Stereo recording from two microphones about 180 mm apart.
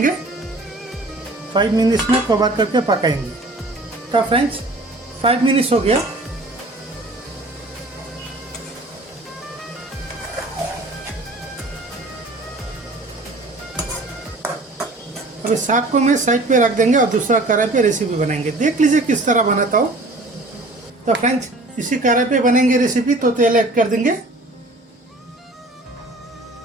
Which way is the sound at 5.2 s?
30° right (ahead or behind).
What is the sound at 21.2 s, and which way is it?
Speech, 45° right (ahead or behind).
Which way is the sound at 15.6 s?
45° right (ahead or behind).